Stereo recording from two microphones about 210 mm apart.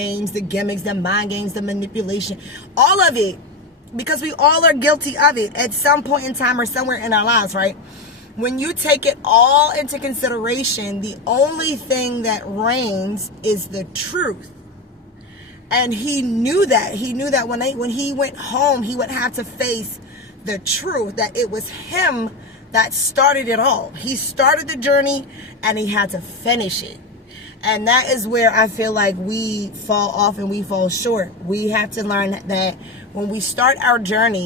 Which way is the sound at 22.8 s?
50° left (ahead or behind).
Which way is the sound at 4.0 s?
50° left (ahead or behind).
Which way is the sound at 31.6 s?
50° left (ahead or behind).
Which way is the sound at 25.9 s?
55° left (ahead or behind).